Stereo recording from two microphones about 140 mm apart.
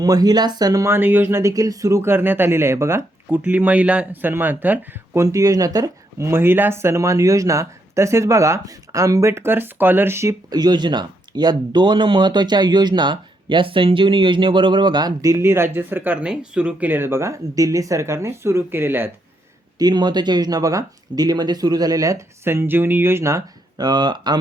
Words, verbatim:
महिला सन्मान योजना देखील सुरू करण्यात आलेली आहे. बघा कुठली महिला सन्मान, तर कोणती योजना, तर महिला सन्मान योजना. तसेच बघा आंबेडकर स्कॉलरशिप योजना, या दोन महत्त्वाच्या योजना या संजीवनी योजनेबरोबर बघा दिल्ली राज्य सरकारने सुरू केलेल्या आहेत. बघा दिल्ली सरकारने सुरू केलेल्या आहेत तीन महत्त्वाच्या योजना बघा दिल्लीमध्ये सुरू झालेल्या आहेत. संजीवनी योजना,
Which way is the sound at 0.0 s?
25° right (ahead or behind).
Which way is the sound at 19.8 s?
30° right (ahead or behind).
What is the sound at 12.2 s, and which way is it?
Speech, 30° right (ahead or behind).